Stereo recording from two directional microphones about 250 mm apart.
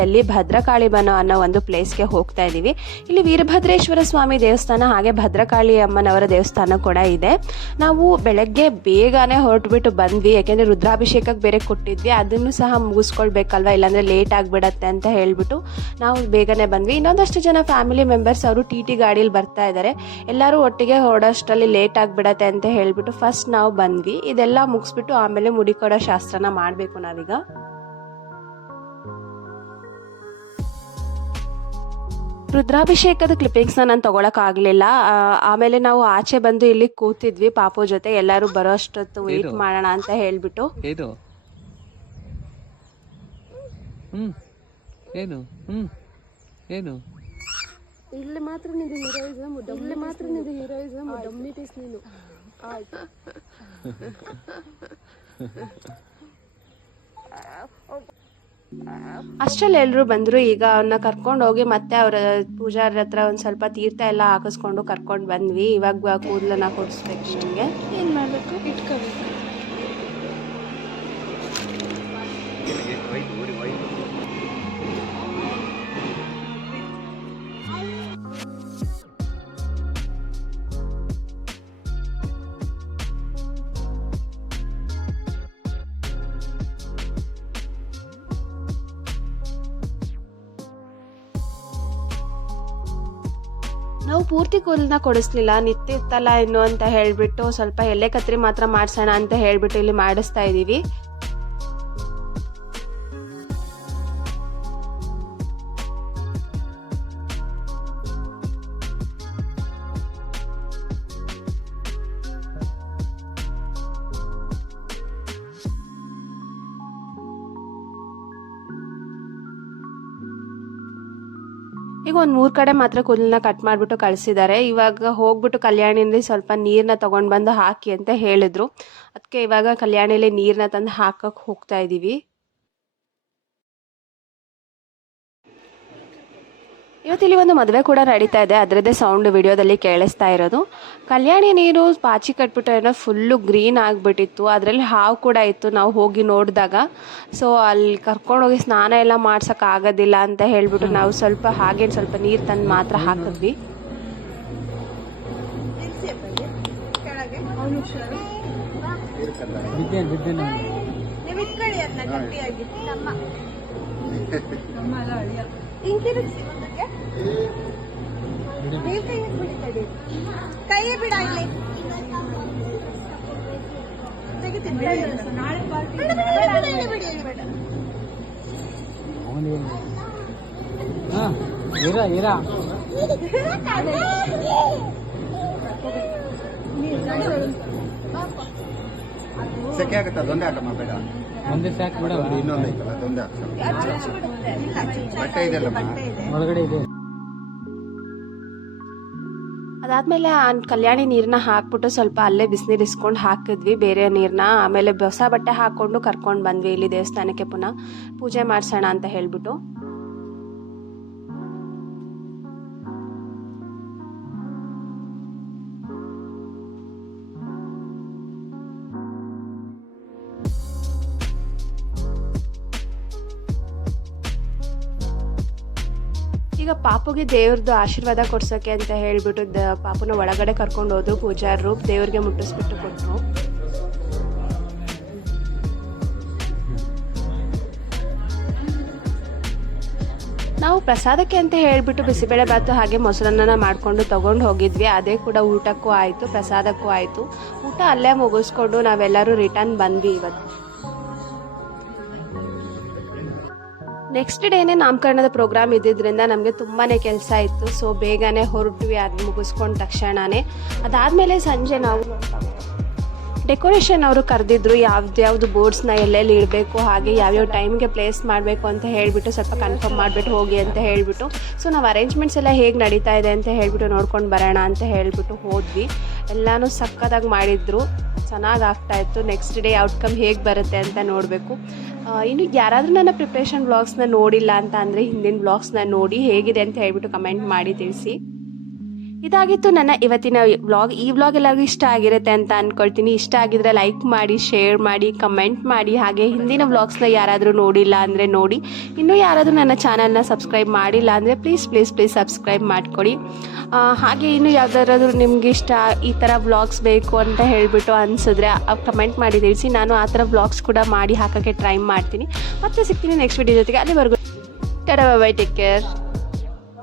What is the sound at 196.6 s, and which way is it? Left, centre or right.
Speech, centre.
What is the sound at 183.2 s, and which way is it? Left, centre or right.
Speech, centre.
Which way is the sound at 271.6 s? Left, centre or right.
Right.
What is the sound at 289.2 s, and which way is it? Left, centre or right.
Speech, right.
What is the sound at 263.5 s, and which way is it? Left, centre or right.
A woman's voice, right.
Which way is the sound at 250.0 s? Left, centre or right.
Right.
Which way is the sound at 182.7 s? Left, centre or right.
Right.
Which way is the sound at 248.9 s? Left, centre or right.
Right.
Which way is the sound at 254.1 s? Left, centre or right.
Right.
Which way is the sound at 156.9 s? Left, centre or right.
Centre.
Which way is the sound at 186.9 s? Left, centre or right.
Centre.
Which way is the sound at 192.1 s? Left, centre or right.
Centre.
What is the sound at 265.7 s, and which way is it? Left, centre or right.
A woman's voice, right.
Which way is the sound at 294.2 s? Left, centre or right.
Right.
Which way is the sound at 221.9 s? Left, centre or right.
Centre.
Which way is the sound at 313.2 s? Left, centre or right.
Right.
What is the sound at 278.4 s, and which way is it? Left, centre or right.
A woman's voice, right.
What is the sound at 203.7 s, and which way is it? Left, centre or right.
A woman's voice, right.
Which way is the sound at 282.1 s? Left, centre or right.
Right.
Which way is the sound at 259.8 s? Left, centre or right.
Right.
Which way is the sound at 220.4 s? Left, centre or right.
Centre.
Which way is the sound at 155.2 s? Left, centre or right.
Centre.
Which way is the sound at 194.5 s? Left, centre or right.
Centre.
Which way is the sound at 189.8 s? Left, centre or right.
Centre.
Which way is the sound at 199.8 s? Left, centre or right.
Right.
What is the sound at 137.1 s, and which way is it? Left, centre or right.
A woman's voice, right.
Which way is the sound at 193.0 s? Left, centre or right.
Centre.